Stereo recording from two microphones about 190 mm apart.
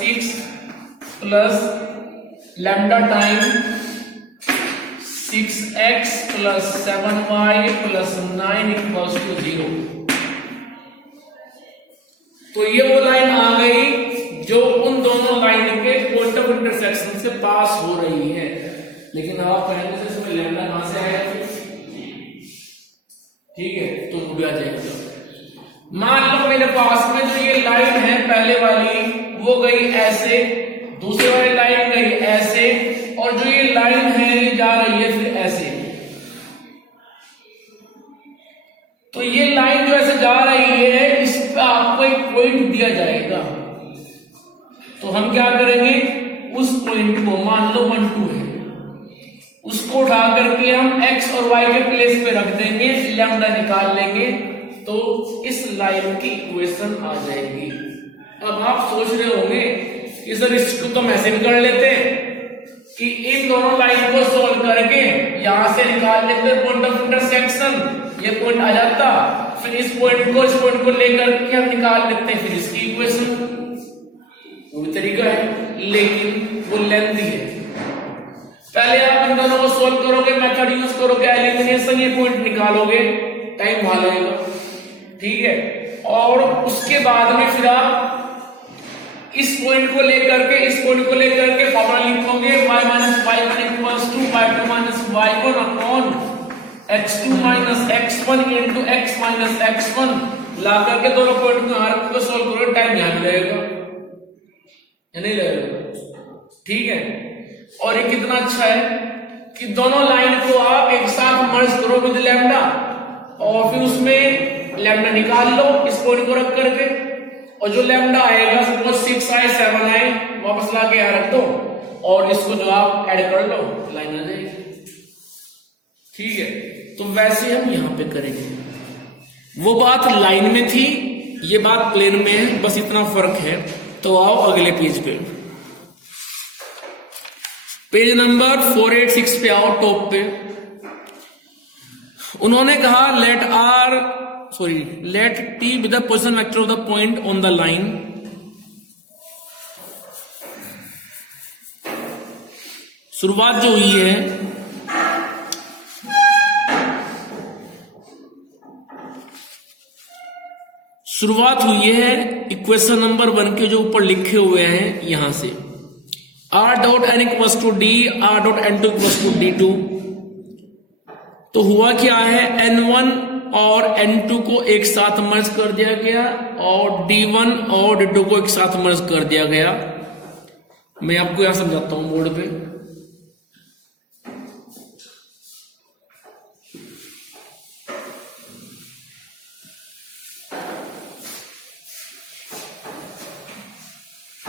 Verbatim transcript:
Six plus lambda time six x plus seven Y plus nine equals to zero. तो ये वो line आ गई जो उन दोनों लाइन के क्वांटम इंटरसेक्शन से पास हो रही है। लेकिन अब आप पहले से इसमें लैम्डा कहां से आया, ठीक है, तो उड़ जाएगा। मान लो मेरे पास में जो ये लाइन है पहले वाली वो गई ऐसे, दूसरे वाली लाइन गई ऐसे, और जो ये लाइन है ये जा रही है फिर ऐसे। तो ये लाइन जो ऐसे जा रही है इस पर आपको एक पॉइंट दिया जाएगा। तो हम क्या करेंगे, उस पॉइंट को मान लो वन टू है, उसको उठा करके हम x और y के प्लेस पे रख देंगे, लैम्डा निकाल लेंगे, तो इस लाइन की इक्वेशन आ जाएगी। अब आप सोच रहे होंगे कि सर इसको तो ऐसे कर लेते कि इन दोनों लाइन को सोल्व करके यहां से निकाल लेते पॉइंट ऑफ इंटरसेक्शन, ये पॉइंट आ जाता, फिर इस पॉइंट को इस पॉइंट को लेकर के हम निकाल लेते हैं फिर इसकी इक्वेशन, वो भी तरीका है, लेकिन वो लेंथी है। पहले आप इन दोनों को सोल्व करोगे, मेथड यूज करोगे एलिमिनेशन, ये पॉइंट निकालोगे, टाइम वहां लगेगा, ठीक है, और उसके बाद में फिर आप इस पॉइंट को लेकर के इस पॉइंट को लेकर के फॉर्मूला लिखोगे y minus Y one equals to Y to minus Y one upon x to minus x one into x minus x one, ला करके दोनों पॉइंट को हर को सॉल्व करोगे, टाइम यहां लगेगा या नहीं लगेगा, ठीक है। और ये कितना अच्छा है कि दोनों लाइन को आप एक साथ मर्ज करो विद लैम्डा, और फिर उसमें लैम्डा निकाल लो इस पॉइंट को रख करके, और जो लैम्डा आएगा सपोज सिक्स आए सेवन आए वापस ला के यहां रख दो, और इसको जो आप ऐड कर लो लाइन आ जाएगी, ठीक है। तो वैसे हम यहां पे करेंगे, वो बात लाइन में थी, ये बात प्लेन में है, बस इतना फर्क है। तो आओ अगले पेज पे, page number four eight six पे आओ, टॉप पे उन्होंने कहा late are sorry late T be the position vector of the point on the line, शुरुआत जो हुई है शुरुआत हुई है इक्वेशन नंबर वन के जो ऊपर लिखे हुए हैं यहां से, r dot n equals to D, r dot n two equals to D to. तो हुआ क्या है, एन वन और एन टू को एक साथ मर्ज कर दिया गया, और डी वन और डी टू को एक साथ मर्ज कर दिया गया। मैं आपको यहां समझाता हूं बोर्ड पे,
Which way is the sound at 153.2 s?
90° left.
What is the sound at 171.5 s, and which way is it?
A man's voice, 90° left.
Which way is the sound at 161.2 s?
90° left.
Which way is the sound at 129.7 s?
90° left.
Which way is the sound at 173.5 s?
90° left.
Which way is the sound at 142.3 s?
90° left.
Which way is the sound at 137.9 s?
90° left.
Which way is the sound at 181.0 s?
90° left.